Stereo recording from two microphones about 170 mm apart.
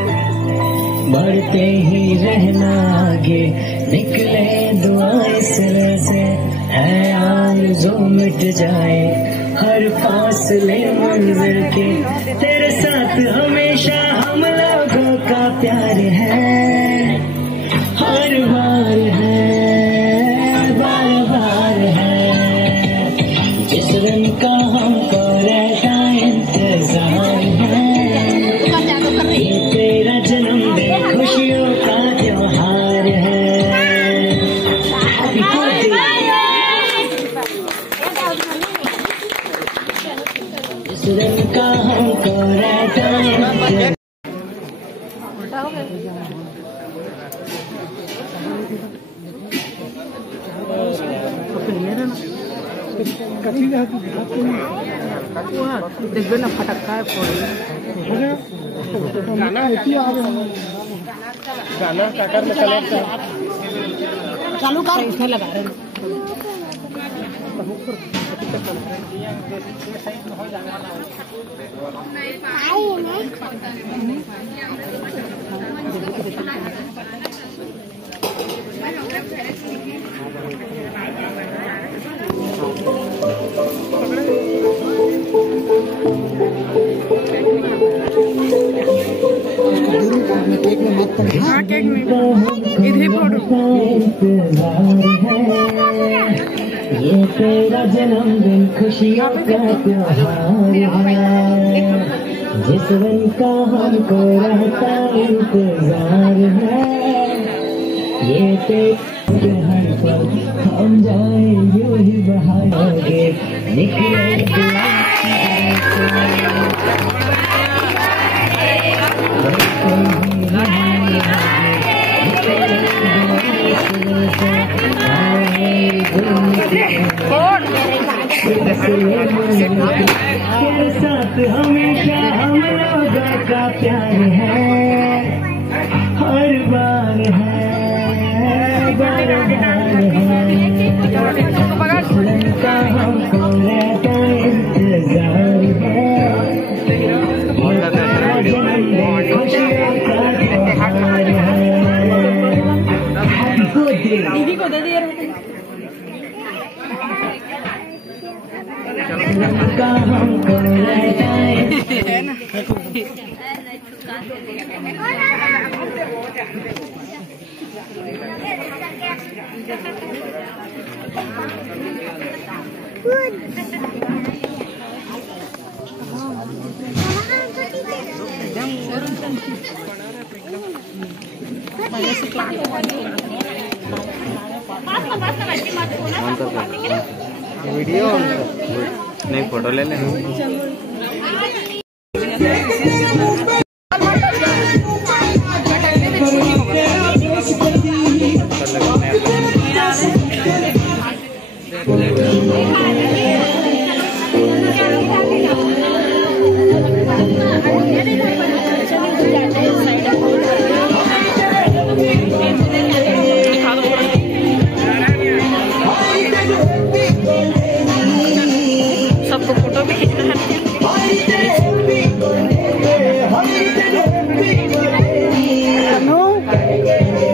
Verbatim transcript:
बढ़ते ही रहना आगे, निकले दुआएं सिर से, है आरज़ू मिट जाए हर फासले मंजिल के, तेरे साथ हमेशा हम लोगों का प्यार है, हर बार है, बार बार है, जिस दिन का हमको रहता इंतजार है, ये तेरा जन्मदिन खुशियों का त्योहार है। जिस दिन का हमको रहता है देखना फटक्का है गाना गाना काकर में कलेक्ट चालू कर इसमें लगा रहे हैं हाँ केक में इधर फोटो ये तेरा जन्मदिन खुशियों का त्योहार है, जिस दिन का हमको रहता इंतजार है, ये तेरे हर पल हम जाए यूं ही बहारोगे, निकले तेरे साथ हमेशा हम लोगों का प्यार है, हर बार है, बार बार है, का हमको रहता इंतजार है, खुशियों का त्योहार है। दीदी को दे दिया का हमको रहता है ना वीडियो नहीं फोटो ले लें सबको फोटो भी खींचना है।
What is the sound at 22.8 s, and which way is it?
Music, 35° right (ahead or behind).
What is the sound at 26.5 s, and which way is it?
Music, 30° right (ahead or behind).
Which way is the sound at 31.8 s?
30° right (ahead or behind).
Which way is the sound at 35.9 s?
5° right (ahead or behind).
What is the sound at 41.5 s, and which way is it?
Music, 50° right (ahead or behind).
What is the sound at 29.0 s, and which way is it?
Music, 30° right (ahead or behind).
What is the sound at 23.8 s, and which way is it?
Music, 50° right (ahead or behind).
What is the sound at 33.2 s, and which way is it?
Music, 20° right (ahead or behind).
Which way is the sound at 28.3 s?
45° right (ahead or behind).